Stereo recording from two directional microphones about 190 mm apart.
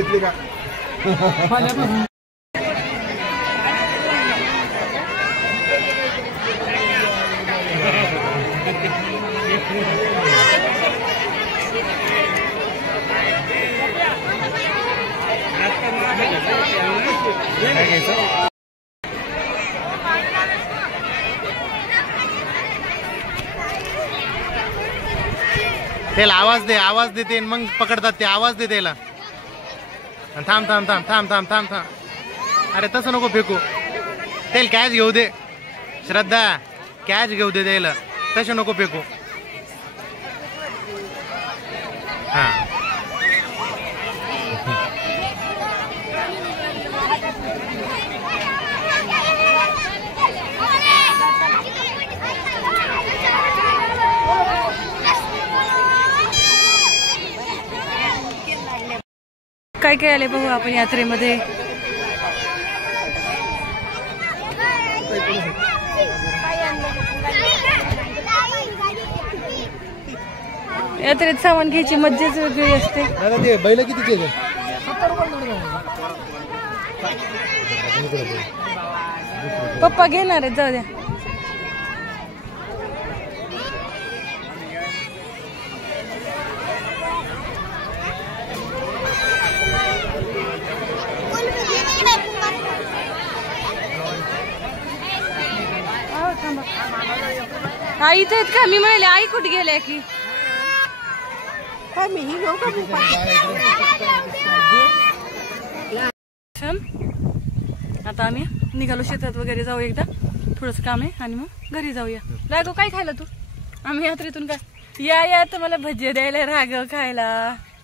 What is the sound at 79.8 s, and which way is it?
Speech, 15° right (ahead or behind).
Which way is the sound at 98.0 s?
20° right (ahead or behind).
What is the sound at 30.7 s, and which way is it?
A man's voice, 10° right (ahead or behind).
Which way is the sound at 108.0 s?
10° left (ahead or behind).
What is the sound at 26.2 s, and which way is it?
Speech, 5° right (ahead or behind).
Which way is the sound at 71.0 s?
Centre (ahead or behind).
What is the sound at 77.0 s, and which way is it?
Chatter, 40° right (ahead or behind).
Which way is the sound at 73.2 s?
40° left (ahead or behind).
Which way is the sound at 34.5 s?
5° right (ahead or behind).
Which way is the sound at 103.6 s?
20° left (ahead or behind).